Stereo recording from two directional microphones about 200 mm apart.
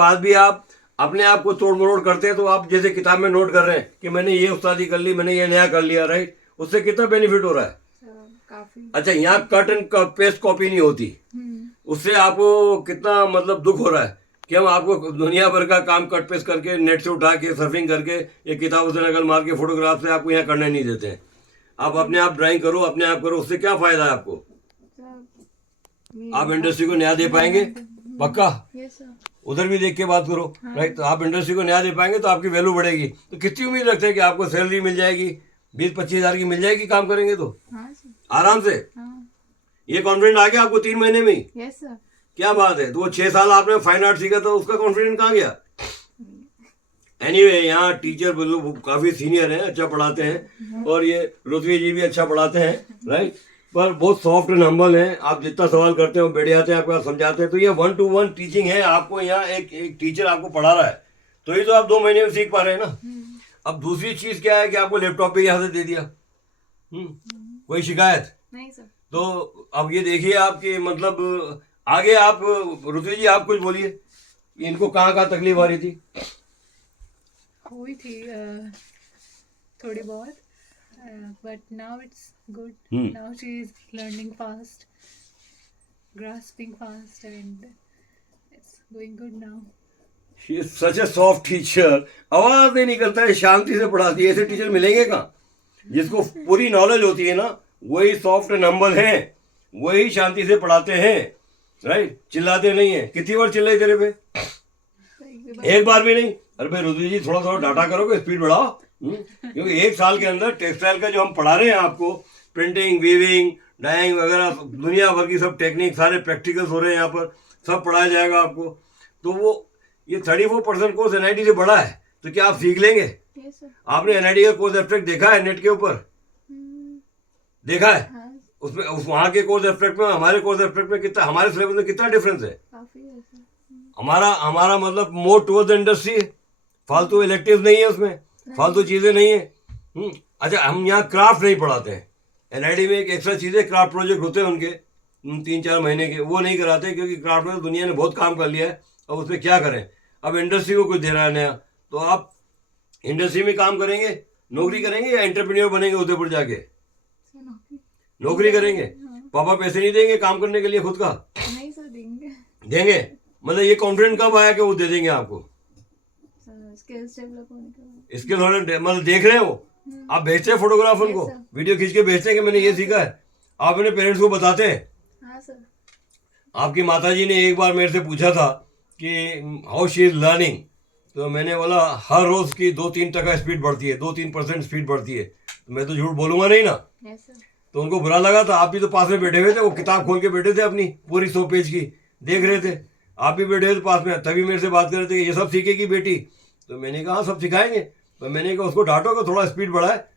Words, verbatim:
बाद भी आप अपने आप को तोड़ मरोड़ करते हैं तो आप जैसे किताब में नोट कर रहे हैं कि मैंने ये उस्तादी कर ली, मैंने ये नया कर लिया, राइट, उससे कितना बेनिफिट हो रहा है? काफी। अच्छा, यहाँ कट एंड पेस्ट कॉपी नहीं होती, उससे आपको कितना मतलब दुख हो रहा है कि हम आपको दुनिया भर का काम कट पेस्ट करके नेट से उठा के सर्फिंग करके ये किताबों से नकल मार के फोटोग्राफ से आपको यहाँ करने नहीं देते हैं। आप अपने आप ड्राइंग करो, अपने आप करो, उससे क्या फायदा है आपको? आप इंडस्ट्री को न्याय दे पाएंगे? पक्का? उधर भी देख के बात करो, हाँ। राइट, तो आप इंडस्ट्री को न्याय दे पाएंगे तो आपकी वैल्यू बढ़ेगी। तो कितनी उम्मीद रखते हैं कि आपको सैलरी मिल जाएगी, बीस पच्चीस हजार की मिल जाएगी काम करेंगे तो? हाँ, आराम से। हाँ। ये कॉन्फिडेंट आ गया आपको तीन महीने में ही? Yes sir. क्या बात है। तो वो छह साल आपने फाइन आर्ट सीखा था, उसका कॉन्फिडेंस कहाँ गया? एनीवे anyway, यहाँ टीचर काफी सीनियर हैं, अच्छा पढ़ाते हैं, और ये रुतवी जी भी अच्छा पढ़ाते हैं, राइट, पर बहुत सॉफ्ट एंड हम्बल हैं। आप जितना सवाल करते हो बैठ जाते हैं, आपको समझाते हैं। तो ये वन टू वन टीचिंग है, आपको यहाँ एक एक टीचर आपको पढ़ा रहा है, तो ये तो आप दो महीने में सीख पा रहे हैं ना। अब दूसरी चीज क्या है कि आपको लैपटॉप पे यहाँ से दे दिया, कोई शिकायत नहीं सर। तो अब ये देखिए आपके मतलब आगे आप रुतवी जी आप कुछ बोलिए, इनको कहाँ कहाँ तकलीफ आ रही थी? हुई थी थोड़ी बहुत, but now it's good. Now she is learning fast, grasping fast, and it's going good now. She is such a soft teacher. आवाज नहीं निकलता है, शांति से पढ़ाती है। ऐसे टीचर मिलेंगे कहाँ? जिसको पूरी नॉलेज होती है ना, वही सॉफ्ट एंड हम्बल हैं, वही शांति से पढ़ाते हैं, राइट, चिल्लाते नहीं है। कितनी बार चिल्लाई तेरे पे? एक बार भी नहीं। अरे भाई रुतवी जी थोड़ा थोड़ा डाटा करोगे, स्पीड बढ़ाओ, क्योंकि एक साल के अंदर टेक्सटाइल का जो हम पढ़ा रहे हैं आपको, प्रिंटिंग, वीविंग, डाइंग वगैरह दुनिया भर की सब टेक्निक, सारे प्रैक्टिकल्स हो रहे हैं यहाँ पर, सब पढ़ाया जाएगा आपको। तो वो ये thirty four percent course N I T से बड़ा है, तो क्या आप सीख लेंगे? yes, आपने एन आई टी का कोर्स एब्स्ट्रैक्ट देखा है नेट के ऊपर? hmm. देखा है? हाँ. उसमें उस वहाँ के कोर्स एब्स्ट्रैक्ट में हमारे कोर्स एब्स्ट्रैक्ट में कितना, हमारे सिलेबस में कितना डिफरेंस है? हमारा हमारा मतलब मोर टुवर्ड्स द इंडस्ट्री है, फालतू इलेक्टिव नहीं है उसमें, फालतू चीजें नहीं है। अच्छा, हम यहाँ क्राफ्ट नहीं पढ़ाते हैं। एन आई टी में एक एक्स्ट्रा चीजें क्राफ्ट प्रोजेक्ट होते हैं उनके तीन चार महीने के, वो नहीं कराते, क्योंकि क्राफ्ट में तो दुनिया ने बहुत काम कर लिया है, अब उस पर क्या करें? अब इंडस्ट्री को कुछ देना है नया, तो आप इंडस्ट्री में काम करेंगे, नौकरी करेंगे, या एंटरप्रेन्योर बनेंगे उदयपुर जाके? नौकरी करेंगे। पापा पैसे नहीं देंगे काम करने के लिए खुद का? नहीं सर, देंगे। देंगे मतलब ये कॉन्फिडेंट कब आया कि वो दे देंगे आपको? स्किल्स डेवलप होने के बाद। स्किल होने मतलब देख रहे हैं वो, आप भेजते हैं फोटोग्राफ उनको, वीडियो खींच के भेजते हैं कि मैंने ये सीखा है, आप अपने पेरेंट्स को बताते हैं? हाँ सर। आपकी माताजी ने एक बार मेरे से पूछा था कि हाउ शी इज लर्निंग, तो मैंने बोला हर रोज की दो तीन टका स्पीड बढ़ती है, दो तीन परसेंट स्पीड बढ़ती है। तो मैं तो झूठ बोलूंगा नहीं ना। तो उनको बुरा लगा था। आप भी तो पास में बैठे हुए थे, वो किताब खोल के बैठे थे अपनी पूरी सौ पेज की, देख रहे थे, आप भी बैठे थे पास में, तभी मेरे से बात कर रहे थे कि ये सब सीखेगी बेटी। तो मैंने कहा सब सिखाएंगे, तो मैंने कहा उसको डांटो कि थोड़ा स्पीड बढ़ाए,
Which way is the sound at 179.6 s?
20° left (ahead or behind).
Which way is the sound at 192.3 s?
20° left (ahead or behind).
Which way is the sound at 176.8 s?
20° left (ahead or behind).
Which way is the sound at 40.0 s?
20° left (ahead or behind).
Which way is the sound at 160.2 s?
15° left (ahead or behind).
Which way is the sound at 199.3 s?
15° left (ahead or behind).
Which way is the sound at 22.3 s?
25° left (ahead or behind).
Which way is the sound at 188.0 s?
15° left (ahead or behind).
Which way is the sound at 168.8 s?
15° left (ahead or behind).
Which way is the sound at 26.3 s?
25° left (ahead or behind).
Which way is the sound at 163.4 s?
15° left (ahead or behind).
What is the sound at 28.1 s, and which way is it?
A man's voice, 25° left (ahead or behind).